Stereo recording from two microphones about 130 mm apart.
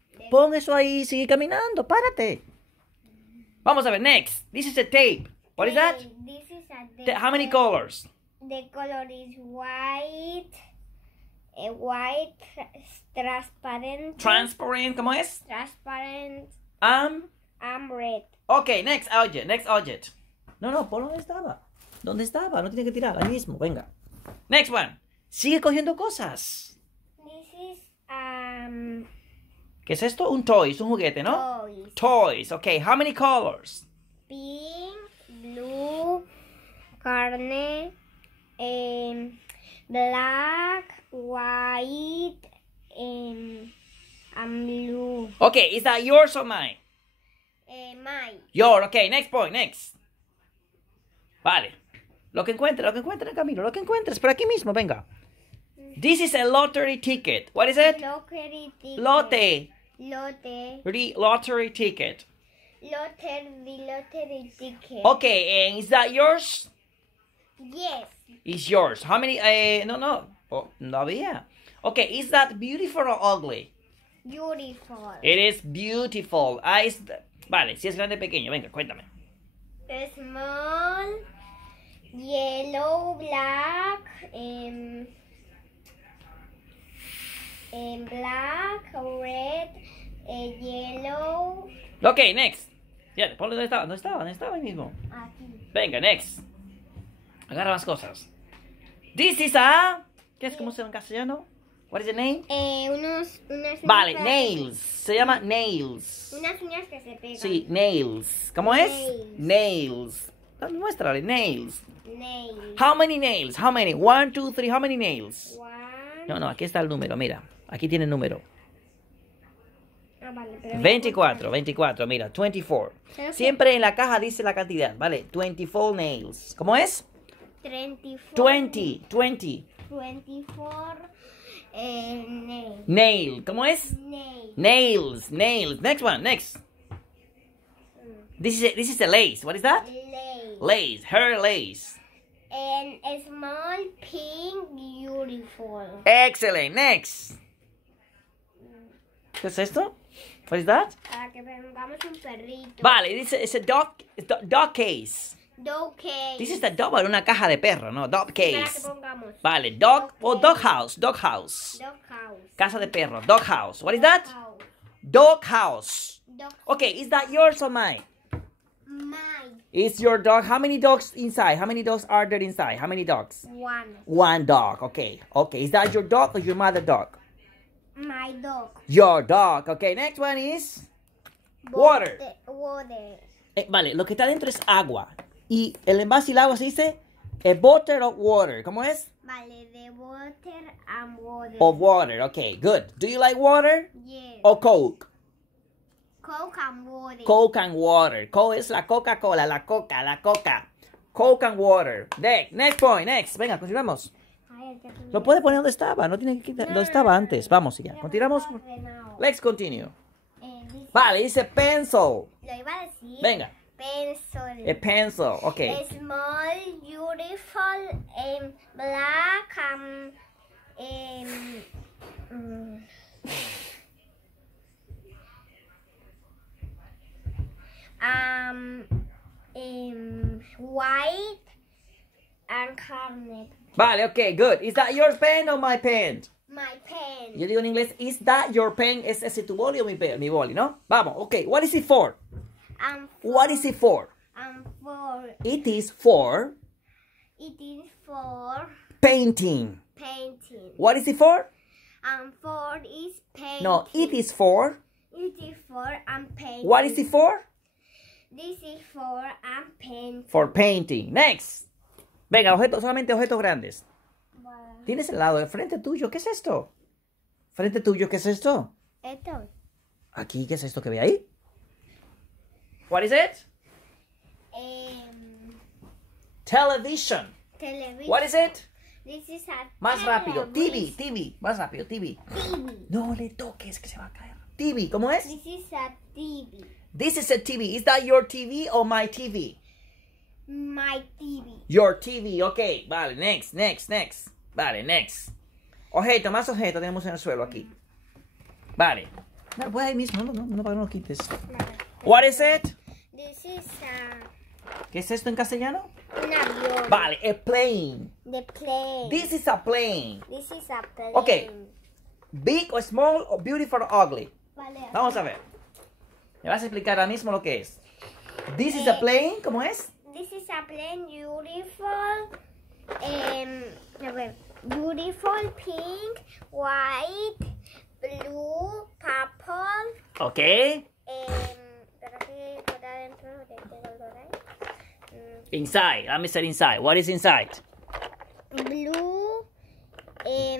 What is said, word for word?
Pon eso ahí y sigue caminando. Párate. Vamos a ver, next. This is a tape. What is that? This is a tape. How many colors? The color is white. A white, transparent. Transparent, ¿cómo es? Transparent. Um. I'm red. Okay, next object. Next object. No, no, ponlo donde estaba. ¿Dónde estaba? No tiene que tirar, ahí mismo, venga. Next one. Sigue cogiendo cosas. This is, um... ¿Qué es esto? Un toy, es un juguete, ¿no? Toys. Toys, okay. How many colors? Pink, blue, carne, um, black, white, um, and blue. Okay, is that yours or mine? Uh, mine. Your, okay, next point, next. Vale. Lo que encuentre, lo que encuentre en el camino, lo que encuentres, por aquí mismo, venga. This is a lottery ticket. What is it? Lottery ticket. Lotte. Lotte. Re lottery ticket. Lottery, lottery ticket. Okay, and is that yours? Yes. It's yours. How many? Uh, no, no. Oh, no había. Okay, is that beautiful or ugly? Beautiful. It is beautiful. Ah, is the... Vale, si es grande o pequeño, venga, cuéntame. Small, yellow, black, um, um, black, red, uh, yellow. Okay, next. Ya, ponle donde estaba, ¿dónde estaba? ¿Dónde estaba ahí mismo? Aquí. Venga, next. Agarra más cosas. This is a... ¿Qué es? ¿Cómo se llama en castellano? What is the name? Eh, unos, unas vale, nails. Se llama nails. Unas uñas que se pegan. Sí, nails. ¿Cómo es? Nails. Nails. Muéstrale, nails. Nails. How many nails? How many? One, two, three. How many nails? One. No, no, aquí está el número, mira. Aquí tiene el número. Ah, vale, pero veinticuatro, veinticuatro, mira, veinticuatro. Siempre en la caja dice la cantidad, ¿vale? veinticuatro nails. ¿Cómo es? veinticuatro. veinte, veinte. veinticuatro. Eh, nail. Nail. ¿Cómo es? Nail. Nails. Nails. Next one. Next. This is a, this is a lace. What is that? Lace. Lace. Her lace. And a small pink beautiful. Excellent. Next. ¿Qué es esto? What is that? Para que pongamos un perrito. Vale. This is a dog. Dog case. Dog case. This is the dog, una caja de perro, ¿no? Dog case. Vale, dog, dog o dog house, dog house. Dog house. Casa de perro, dog house. What is that? House. Dog house. Dog. Okay, is that yours or mine? Mine. Is your dog? How many dogs inside? How many dogs are there inside? How many dogs? One. One dog. Okay. Okay, is that your dog or your mother dog? My dog. Your dog. Okay, next one is water. Water. Eh, vale, lo que está dentro es agua. Y el envase y el agua se dice a bottle of water. ¿Cómo es? Vale, the water and water. Of water. Okay, good. Do you like water? Yes. Or Coke? Coke and water. Coke and water. Coke es la Coca-Cola, la coca, la coca. Coke and water. Next, next point, next. Venga, continuamos. Lo puede poner donde estaba, no tiene que quitar donde estaba antes. Vamos ya, continuamos. Let's continue. Vale, dice pencil. Lo iba a decir. Venga. Pencil. A pencil, ok. Small, beautiful, um, black, um, um, um, um, white, and carnet. Vale, ok, good. Is that your pen or my pen? My pen. Yo digo en inglés, is that your pen? ¿Es ese tu boli o mi, mi boli, no? Vamos, ok. What is it for? Um, for what is it for? Um, for. It is for. It is for. Painting. Painting. What is it for? Um, for is painting. No, it is for. It is for um, painting. What is it for? This is for um, painting. For painting. Next. Venga, objetos, solamente objetos grandes. Vale. Tienes el lado de frente tuyo. ¿Qué es esto? Frente tuyo, ¿qué es esto? Esto. Aquí, ¿qué es esto que ve ahí? What is it? Um, television. Television. What is it? This is a Más rápido. T V, T V. Más rápido, T V. T V. No le toques que se va a caer. T V, ¿cómo es? This is a T V. This is a T V. Is that your T V or my T V? My T V. Your T V, ok. Vale, next, next, next. Vale, next. Objeto, más objetos tenemos en el suelo aquí. Vale. No, pues ahí mismo, no, no, no, para que no lo quites. What is it? This is a... ¿Qué es esto en castellano? Un avión. Vale, a plane. The plane. This is a plane. This is a plane. Ok. Big or small or beautiful or ugly. Vale. Vamos a ver. Me vas a explicar ahora mismo lo que es. This eh, is a plane, ¿cómo es? This is a plane, beautiful, um, a ver, beautiful, pink, white, blue, purple. Okay. Um, inside, let me say inside. What is inside? Blue, um,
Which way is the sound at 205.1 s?
35° left (ahead or behind).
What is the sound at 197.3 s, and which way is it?
Speech, 35° left (ahead or behind).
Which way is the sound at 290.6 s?
55° left (ahead or behind).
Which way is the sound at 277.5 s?
65° left (ahead or behind).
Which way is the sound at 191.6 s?
30° left (ahead or behind).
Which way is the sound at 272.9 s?
5° left (ahead or behind).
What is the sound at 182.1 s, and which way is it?
A woman's voice, 25° left (ahead or behind).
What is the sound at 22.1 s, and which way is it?
Speech, 90° left.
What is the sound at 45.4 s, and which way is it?
A child's voice, centre (ahead or behind).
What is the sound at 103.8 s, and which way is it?
A woman's voice, 5° left (ahead or behind).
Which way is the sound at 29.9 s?
5° left (ahead or behind).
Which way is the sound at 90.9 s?
Centre (ahead or behind).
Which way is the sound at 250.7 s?
20° left (ahead or behind).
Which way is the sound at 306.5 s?
25° left (ahead or behind).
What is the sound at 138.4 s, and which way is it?
A woman's voice, 15° left (ahead or behind).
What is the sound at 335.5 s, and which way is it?
Speech, 15° left (ahead or behind).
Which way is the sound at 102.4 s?
40° left (ahead or behind).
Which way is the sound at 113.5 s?
15° right (ahead or behind).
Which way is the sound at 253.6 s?
20° left (ahead or behind).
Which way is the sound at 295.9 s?
20° left (ahead or behind).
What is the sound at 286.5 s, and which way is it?
A woman's voice, 20° left (ahead or behind).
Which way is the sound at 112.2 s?
10° left (ahead or behind).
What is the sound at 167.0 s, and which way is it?
Speech, 20° left (ahead or behind).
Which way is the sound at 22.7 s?
60° left (ahead or behind).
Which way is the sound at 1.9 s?
25° right (ahead or behind).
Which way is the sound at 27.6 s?
5° right (ahead or behind).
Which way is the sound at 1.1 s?
45° right (ahead or behind).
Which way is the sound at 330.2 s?
10° left (ahead or behind).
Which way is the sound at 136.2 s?
5° left (ahead or behind).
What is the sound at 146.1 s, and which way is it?
Speech, 10° right (ahead or behind).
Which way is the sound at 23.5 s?
35° left (ahead or behind).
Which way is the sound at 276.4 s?
25° left (ahead or behind).